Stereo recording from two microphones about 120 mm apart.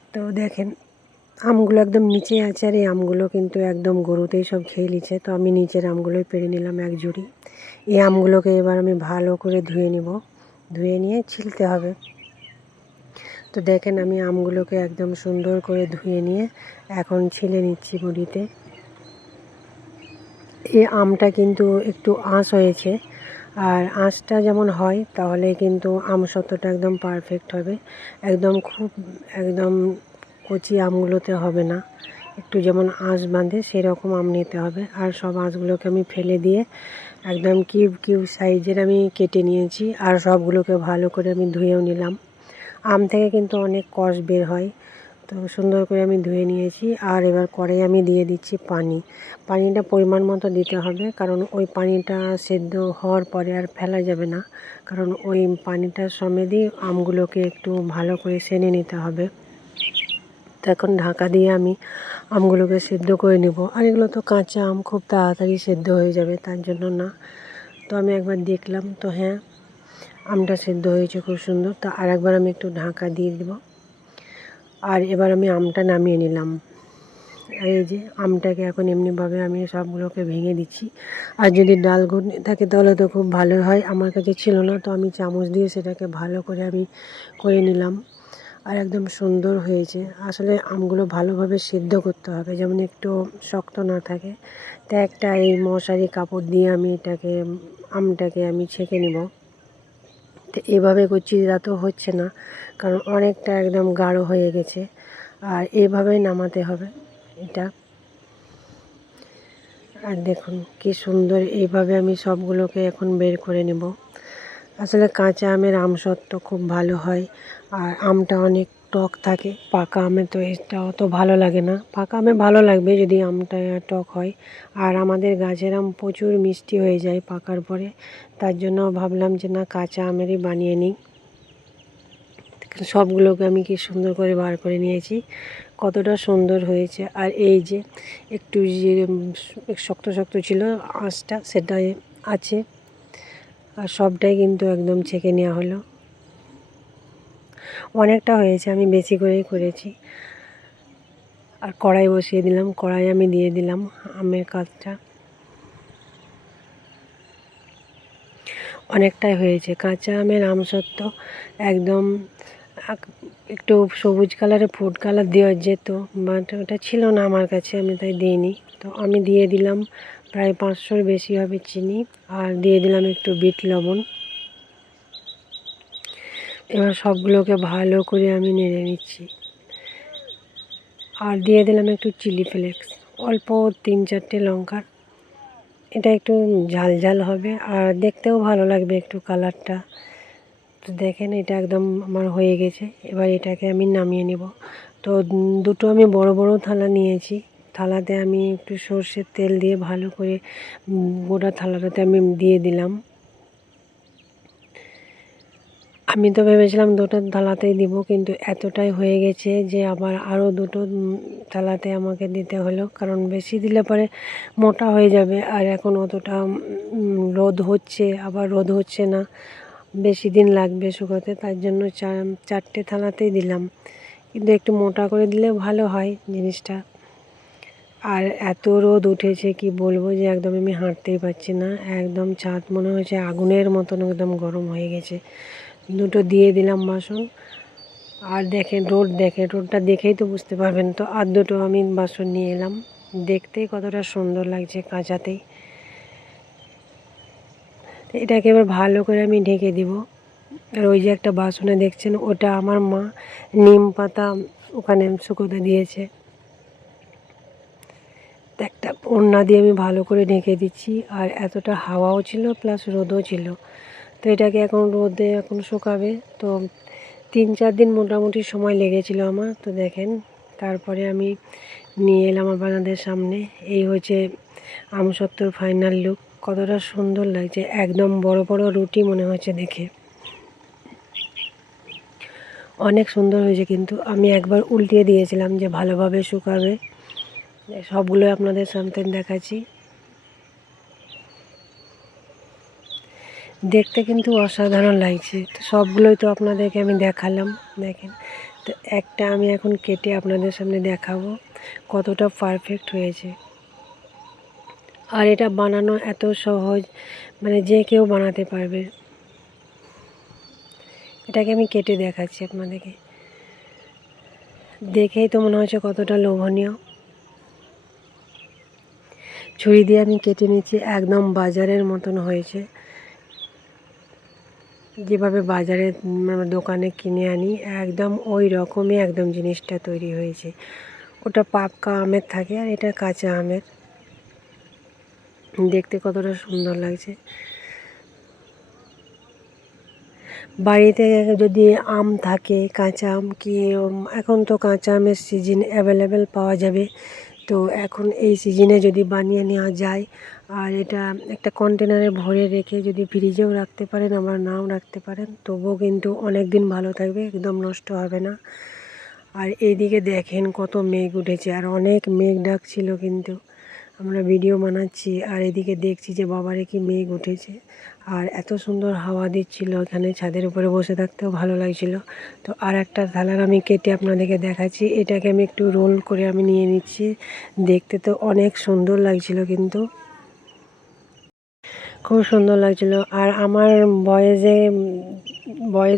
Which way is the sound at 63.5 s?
35° left (ahead or behind).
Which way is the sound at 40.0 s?
25° left (ahead or behind).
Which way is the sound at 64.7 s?
20° left (ahead or behind).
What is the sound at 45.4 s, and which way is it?
Speech, 15° left (ahead or behind).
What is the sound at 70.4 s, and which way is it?
Speech, 15° left (ahead or behind).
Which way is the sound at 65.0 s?
40° left (ahead or behind).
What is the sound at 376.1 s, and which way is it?
Speech, 10° left (ahead or behind).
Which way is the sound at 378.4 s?
15° left (ahead or behind).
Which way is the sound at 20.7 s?
20° left (ahead or behind).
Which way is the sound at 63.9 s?
25° left (ahead or behind).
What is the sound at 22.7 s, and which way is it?
Speech, 15° left (ahead or behind).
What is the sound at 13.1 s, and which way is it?
Speech, 30° left (ahead or behind).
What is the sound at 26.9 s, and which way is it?
Speech, 10° left (ahead or behind).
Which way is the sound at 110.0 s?
15° left (ahead or behind).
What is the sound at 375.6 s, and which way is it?
Speech, 30° left (ahead or behind).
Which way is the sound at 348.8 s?
25° left (ahead or behind).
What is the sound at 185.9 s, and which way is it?
Speech, 10° left (ahead or behind).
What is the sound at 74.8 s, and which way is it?
Speech, 10° left (ahead or behind).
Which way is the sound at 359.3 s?
15° left (ahead or behind).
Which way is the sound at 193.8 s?
10° left (ahead or behind).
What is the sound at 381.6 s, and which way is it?
Speech, 15° left (ahead or behind).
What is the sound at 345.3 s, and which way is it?
Speech, 5° left (ahead or behind).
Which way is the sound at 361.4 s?
25° left (ahead or behind).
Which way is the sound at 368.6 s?
5° left (ahead or behind).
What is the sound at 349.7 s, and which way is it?
Speech, 25° left (ahead or behind).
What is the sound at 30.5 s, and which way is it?
Speech, 20° left (ahead or behind).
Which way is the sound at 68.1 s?
10° left (ahead or behind).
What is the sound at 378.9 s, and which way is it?
Speech, 5° right (ahead or behind).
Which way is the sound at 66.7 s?
5° left (ahead or behind).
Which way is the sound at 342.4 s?
35° left (ahead or behind).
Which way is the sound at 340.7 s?
15° left (ahead or behind).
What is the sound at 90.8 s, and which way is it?
Speech, 35° left (ahead or behind).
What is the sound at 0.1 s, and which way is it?
Speech, 15° left (ahead or behind).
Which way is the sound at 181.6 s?
10° left (ahead or behind).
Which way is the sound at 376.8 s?
15° left (ahead or behind).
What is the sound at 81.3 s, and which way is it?
Speech, 35° left (ahead or behind).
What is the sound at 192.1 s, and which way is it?
Speech, 10° left (ahead or behind).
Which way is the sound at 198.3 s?
5° left (ahead or behind).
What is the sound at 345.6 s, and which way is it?
Speech, 30° left (ahead or behind).